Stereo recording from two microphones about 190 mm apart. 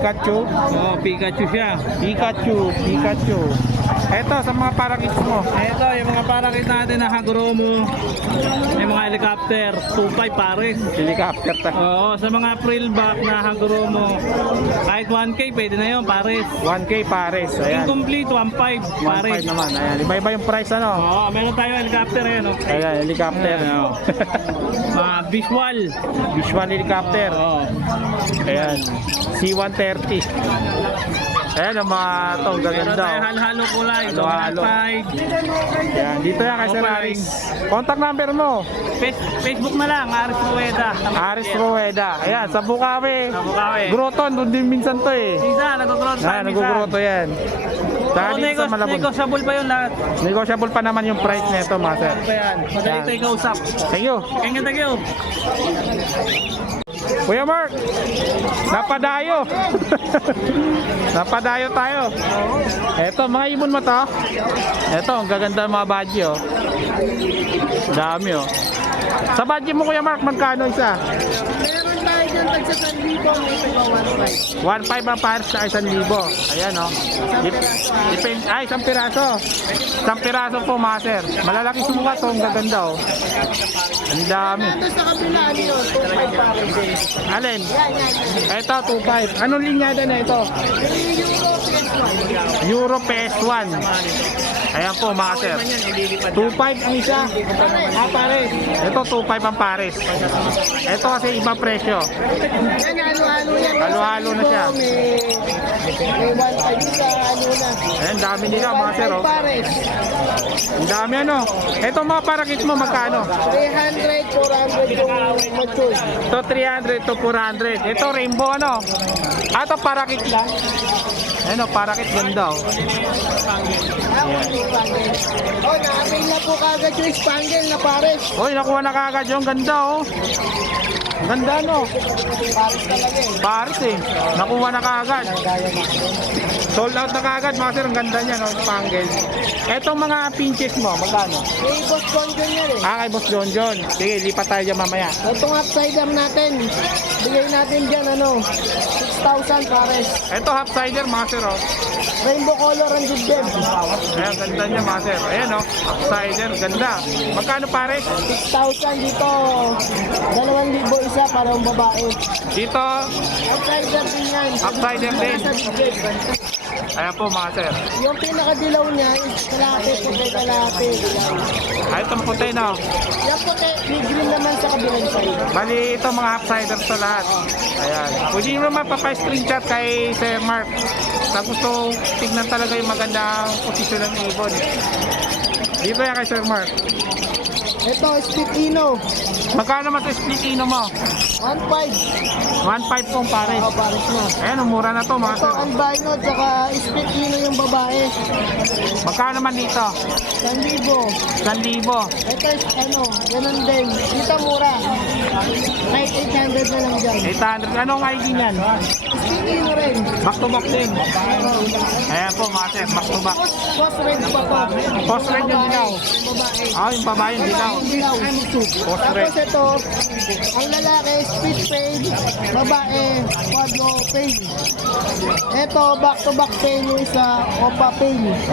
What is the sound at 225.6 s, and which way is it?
Speech, 45° left (ahead or behind).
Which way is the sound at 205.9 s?
40° left (ahead or behind).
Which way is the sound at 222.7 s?
45° left (ahead or behind).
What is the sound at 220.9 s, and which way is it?
Speech, 45° left (ahead or behind).